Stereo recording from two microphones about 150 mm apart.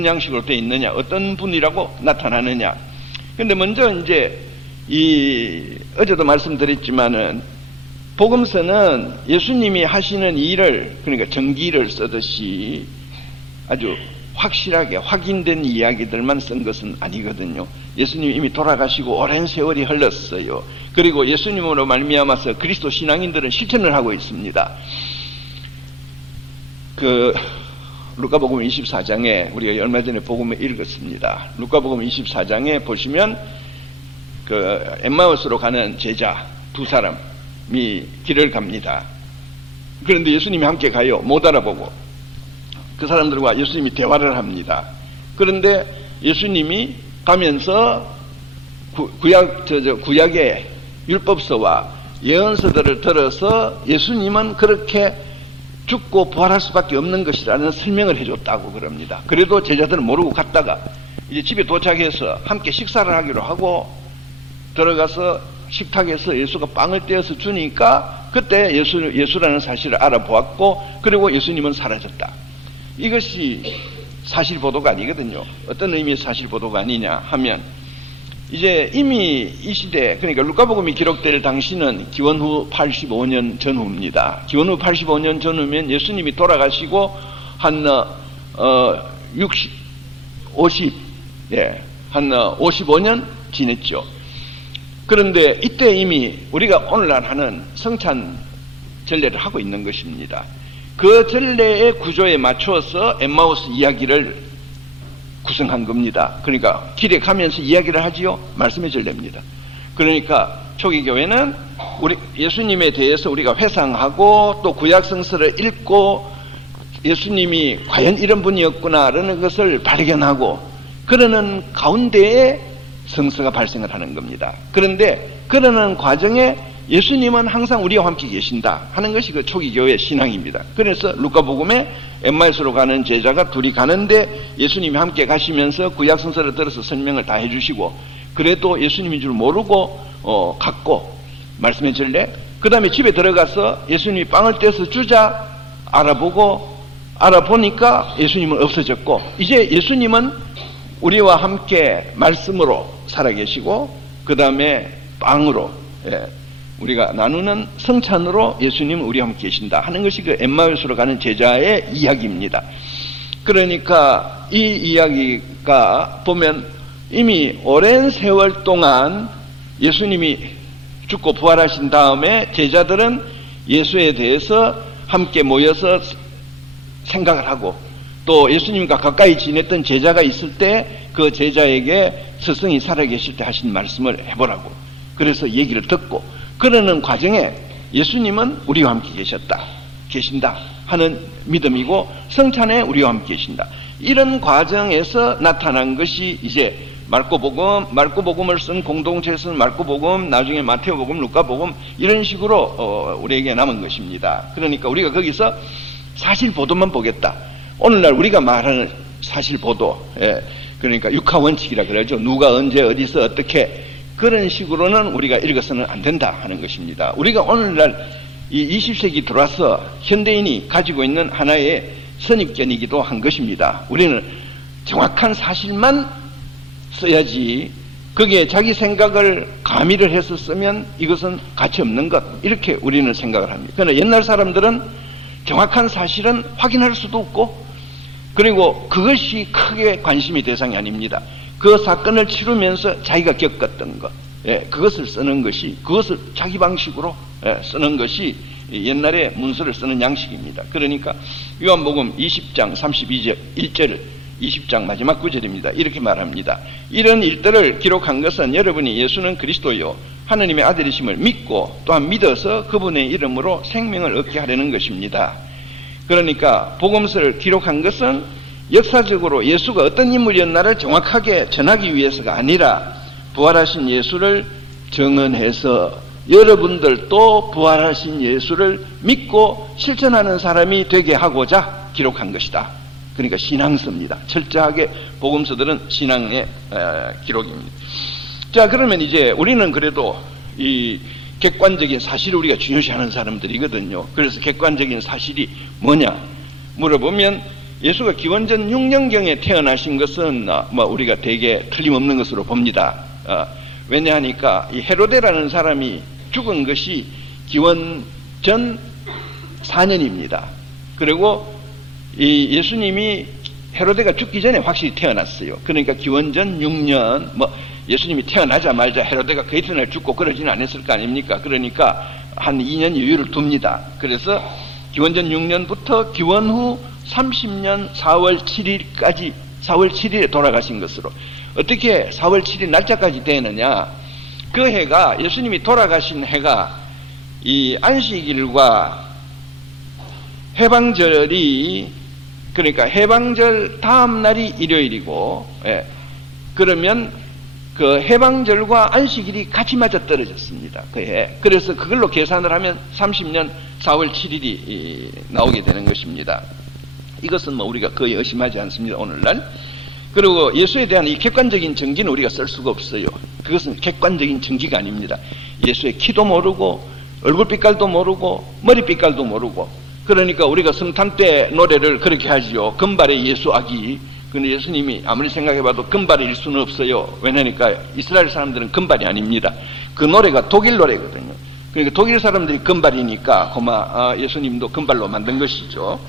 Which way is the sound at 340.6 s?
40° right (ahead or behind).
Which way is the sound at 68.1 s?
40° right (ahead or behind).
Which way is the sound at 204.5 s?
40° right (ahead or behind).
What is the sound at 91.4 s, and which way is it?
A man's voice, 45° right (ahead or behind).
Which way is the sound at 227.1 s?
40° right (ahead or behind).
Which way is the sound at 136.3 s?
40° right (ahead or behind).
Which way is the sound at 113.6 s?
45° right (ahead or behind).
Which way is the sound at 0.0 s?
45° right (ahead or behind).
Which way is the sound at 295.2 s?
45° right (ahead or behind).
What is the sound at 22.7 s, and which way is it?
Speech, 45° right (ahead or behind).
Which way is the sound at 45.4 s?
40° right (ahead or behind).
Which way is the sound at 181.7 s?
45° right (ahead or behind).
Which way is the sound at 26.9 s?
40° right (ahead or behind).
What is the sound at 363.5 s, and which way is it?
A man's voice, 40° right (ahead or behind).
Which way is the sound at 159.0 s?
45° right (ahead or behind).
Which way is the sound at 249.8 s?
40° right (ahead or behind).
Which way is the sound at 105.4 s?
45° right (ahead or behind).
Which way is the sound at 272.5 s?
40° right (ahead or behind).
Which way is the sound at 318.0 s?
40° right (ahead or behind).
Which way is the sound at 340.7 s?
40° right (ahead or behind).